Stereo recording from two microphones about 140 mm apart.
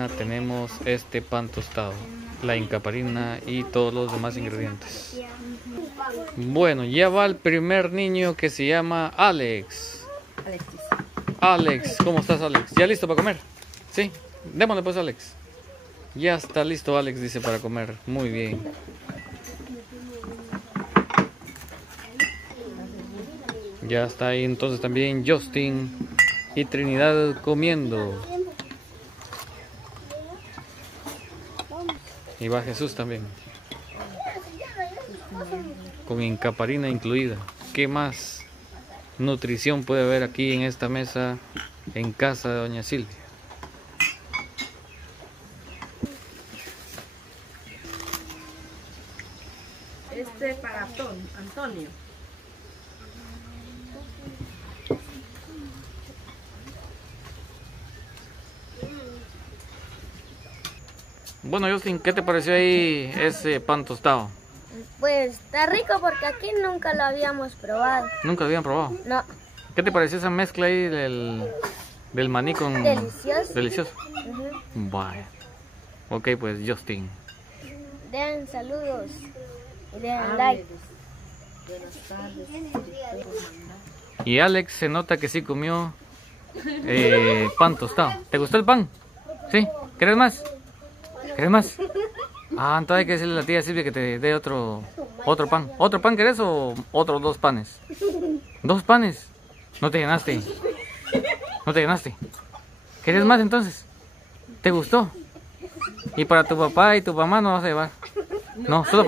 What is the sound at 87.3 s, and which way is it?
Speech, 10° left (ahead or behind).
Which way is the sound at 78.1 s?
10° left (ahead or behind).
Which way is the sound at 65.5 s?
10° left (ahead or behind).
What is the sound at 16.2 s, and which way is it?
Speech, 5° right (ahead or behind).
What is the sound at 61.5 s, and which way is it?
Speech, centre (ahead or behind).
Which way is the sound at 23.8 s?
5° left (ahead or behind).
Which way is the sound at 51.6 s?
5° right (ahead or behind).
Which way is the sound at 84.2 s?
5° left (ahead or behind).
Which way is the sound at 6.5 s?
Centre (ahead or behind).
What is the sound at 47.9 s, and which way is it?
Bird, 45° right (ahead or behind).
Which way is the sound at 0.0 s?
5° left (ahead or behind).